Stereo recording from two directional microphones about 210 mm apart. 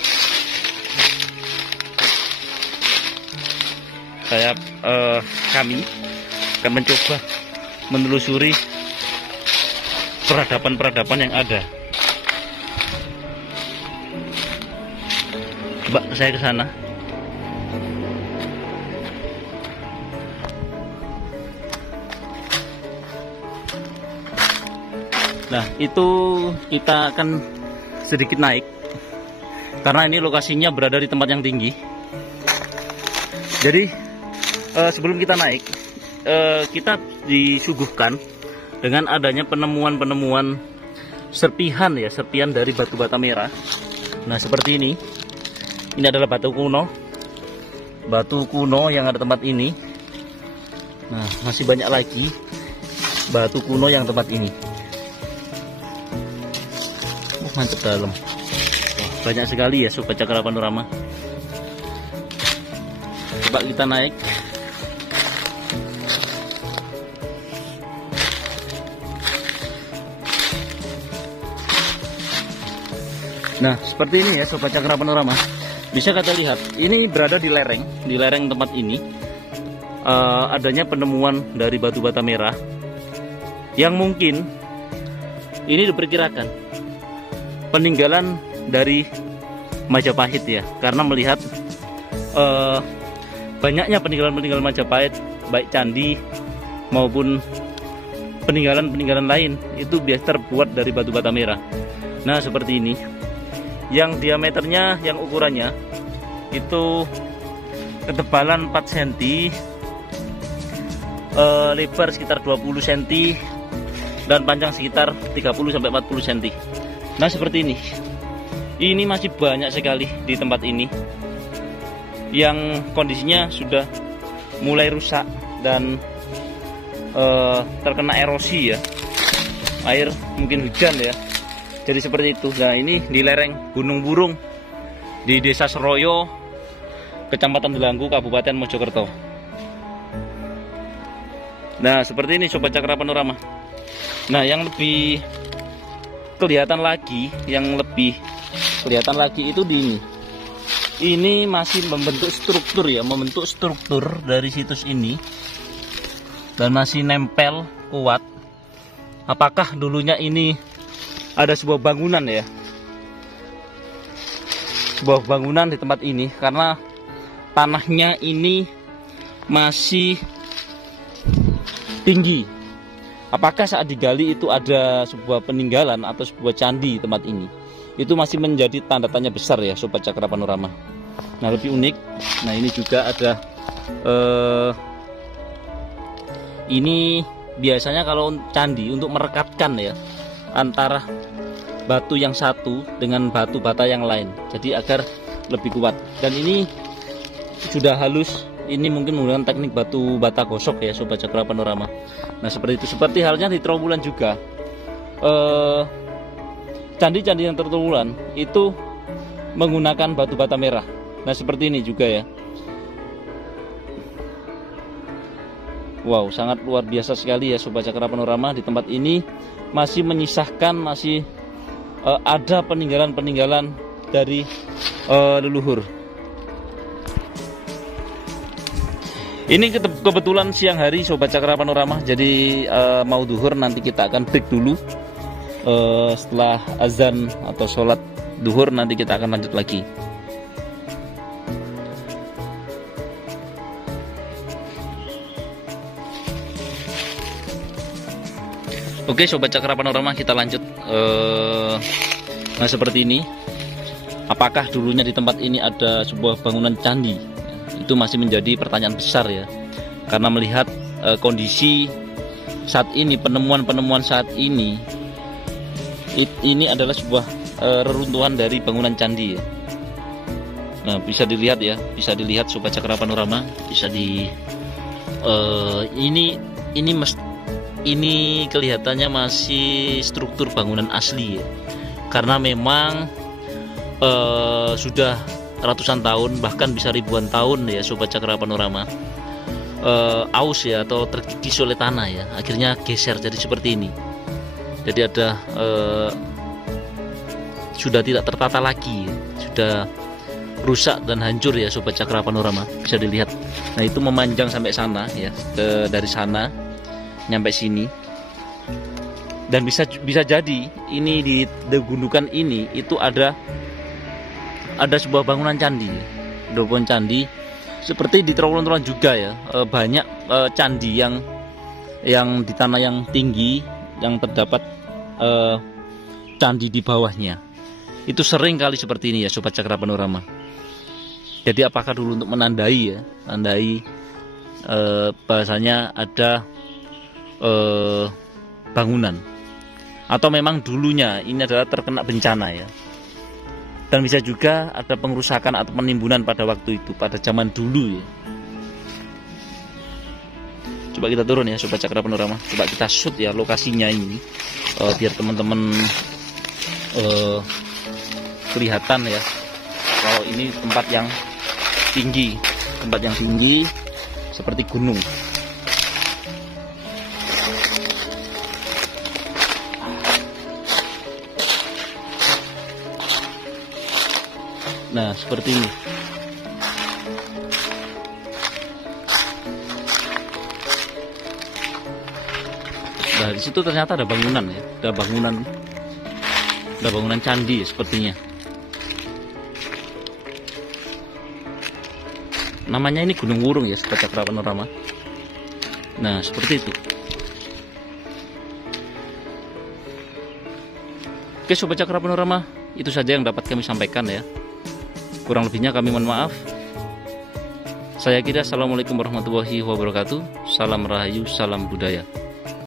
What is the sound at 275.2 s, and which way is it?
Speech, centre (ahead or behind).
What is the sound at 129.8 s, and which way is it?
Speech, 5° right (ahead or behind).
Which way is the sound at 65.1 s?
10° right (ahead or behind).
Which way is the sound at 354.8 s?
Centre (ahead or behind).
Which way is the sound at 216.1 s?
10° right (ahead or behind).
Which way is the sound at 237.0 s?
20° right (ahead or behind).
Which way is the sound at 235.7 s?
30° right (ahead or behind).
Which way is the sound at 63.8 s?
20° right (ahead or behind).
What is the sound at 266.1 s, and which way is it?
Speech, 20° right (ahead or behind).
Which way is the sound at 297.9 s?
Centre (ahead or behind).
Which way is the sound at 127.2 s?
15° right (ahead or behind).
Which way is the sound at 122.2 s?
5° right (ahead or behind).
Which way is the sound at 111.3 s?
15° right (ahead or behind).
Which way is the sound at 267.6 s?
20° right (ahead or behind).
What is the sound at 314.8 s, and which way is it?
A man's voice, 10° right (ahead or behind).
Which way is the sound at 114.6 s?
10° right (ahead or behind).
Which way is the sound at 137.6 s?
30° right (ahead or behind).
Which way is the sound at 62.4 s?
Centre (ahead or behind).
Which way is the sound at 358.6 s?
5° right (ahead or behind).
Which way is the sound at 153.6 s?
10° right (ahead or behind).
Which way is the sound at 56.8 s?
15° right (ahead or behind).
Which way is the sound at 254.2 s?
10° right (ahead or behind).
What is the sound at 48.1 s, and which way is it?
A man's voice, 15° right (ahead or behind).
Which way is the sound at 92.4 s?
10° right (ahead or behind).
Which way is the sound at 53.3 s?
15° right (ahead or behind).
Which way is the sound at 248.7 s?
Centre (ahead or behind).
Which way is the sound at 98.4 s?
10° right (ahead or behind).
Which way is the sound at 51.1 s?
15° right (ahead or behind).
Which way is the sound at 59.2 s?
10° right (ahead or behind).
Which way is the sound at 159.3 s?
5° right (ahead or behind).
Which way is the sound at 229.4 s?
Centre (ahead or behind).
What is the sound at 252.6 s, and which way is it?
A man's voice, 10° right (ahead or behind).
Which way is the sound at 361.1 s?
5° right (ahead or behind).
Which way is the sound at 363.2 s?
15° right (ahead or behind).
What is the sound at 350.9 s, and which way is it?
Speech, 5° right (ahead or behind).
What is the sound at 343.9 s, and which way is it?
A man's voice, 10° right (ahead or behind).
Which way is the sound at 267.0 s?
Centre (ahead or behind).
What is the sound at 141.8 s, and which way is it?
Speech, 10° right (ahead or behind).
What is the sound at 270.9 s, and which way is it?
Speech, 5° right (ahead or behind).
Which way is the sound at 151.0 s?
10° right (ahead or behind).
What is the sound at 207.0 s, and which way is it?
Speech, 10° right (ahead or behind).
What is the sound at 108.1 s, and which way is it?
A man's voice, 10° right (ahead or behind).